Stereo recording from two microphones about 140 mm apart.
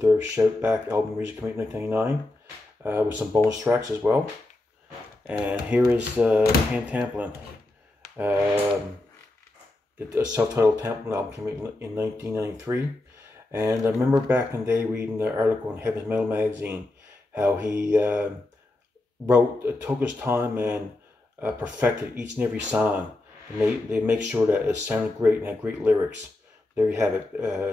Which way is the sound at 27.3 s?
5° right (ahead or behind).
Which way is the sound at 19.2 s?
10° right (ahead or behind).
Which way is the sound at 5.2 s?
10° right (ahead or behind).